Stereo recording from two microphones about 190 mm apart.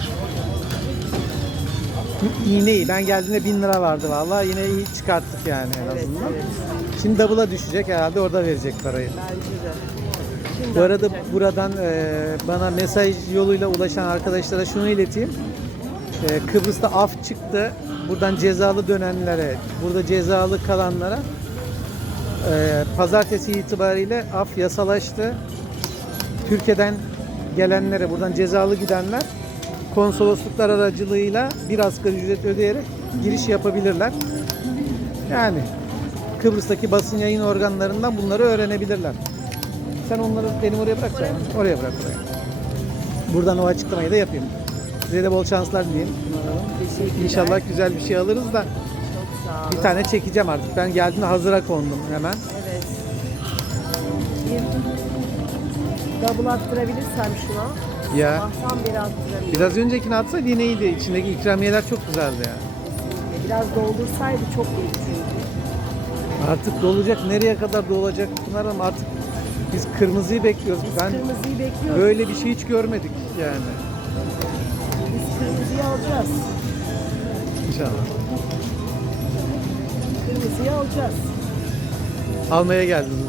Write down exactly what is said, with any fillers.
İğne iyi. Ben geldiğimde bin lira vardı vallahi. Yine iyi çıkarttık yani en evet, azından. Evet. Şimdi double'a düşecek herhalde, orada verecek parayı. Bence de. Şimdi bu arada atacak. Buradan e, bana mesaj yoluyla ulaşan arkadaşlara şunu ileteyim. E, Kıbrıs'ta af çıktı. Buradan cezalı dönenlere, burada cezalı kalanlara e, pazartesi itibariyle af yasalaştı. Türkiye'den gelenlere, buradan cezalı gidenler konsolosluklar aracılığıyla bir asgari ücret ödeyerek giriş yapabilirler. Yani Kıbrıs'taki basın yayın organlarından bunları öğrenebilirler. Sen onları benim oraya bırak. Oraya, oraya bırak oraya. Buradan o açıklamayı da yapayım. Size de bol şanslar dileyim. İnşallah güzel bir şey alırız da. Çok sağ olun. Bir tane çekeceğim artık. Ben geldiğimde hazıra kondum hemen. Evet. Bir double attırabilirsem şuna. Ya. Sabahtan beri attırabilirim. Biraz öncekini atsaydı yine iyiydi. İçindeki ikramiyeler çok güzeldi ya. Yani. Biraz doldursaydı çok iyi çünkü. Artık dolacak. Nereye kadar dolacak Pınar Hanım? Artık biz kırmızıyı bekliyoruz. Biz ben kırmızıyı bekliyoruz. Böyle bir şey hiç görmedik yani. Biz kırmızıyı alacağız. İnşallah. Kırmızıyı alacağız. Almaya geldiniz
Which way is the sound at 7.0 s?
15° left (ahead or behind).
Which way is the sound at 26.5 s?
15° left (ahead or behind).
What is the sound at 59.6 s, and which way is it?
Speech, 5° left (ahead or behind).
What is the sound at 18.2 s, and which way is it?
Speech, 15° left (ahead or behind).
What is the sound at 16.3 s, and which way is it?
Speech, 15° left (ahead or behind).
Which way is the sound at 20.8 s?
15° left (ahead or behind).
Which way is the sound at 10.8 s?
15° left (ahead or behind).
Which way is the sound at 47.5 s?
10° left (ahead or behind).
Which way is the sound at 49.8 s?
10° left (ahead or behind).